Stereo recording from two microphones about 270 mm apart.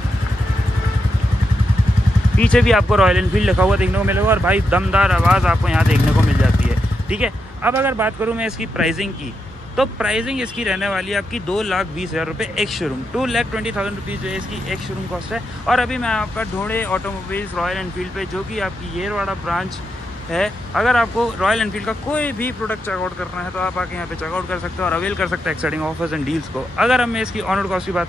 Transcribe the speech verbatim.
पीछे भी आपको रॉयल एनफील्ड लिखा हुआ देखने को मिलेगा और भाई दमदार आवाज़ आपको यहाँ देखने को मिल जाती है। ठीक है, अब अगर बात करूँ मैं इसकी प्राइसिंग की, तो प्राइसिंग इसकी रहने वाली है आपकी दो लाख बीस हज़ार रुपये एक showroom, to lakh twenty thousand rupees जो है इसकी एक शोरूम कॉस्ट है। और अभी मैं आपका ढोड़े ऑटोमोबाइल्स रॉयल एनफील्ड पे, जो कि आपकी येरवाड़ा ब्रांच है, अगर आपको रॉयल एनफील्ड का कोई भी प्रोडक्ट चेकआउट करना है तो आप आके यहाँ पे चेकआउट कर सकते हो और अवेल कर सकते हैं एक्साइटिंग ऑफर्स एंड डील्स को। अगर हम इसकी ऑन रोड कॉस्ट की बात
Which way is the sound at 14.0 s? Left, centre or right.
Centre.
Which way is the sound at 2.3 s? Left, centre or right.
Centre.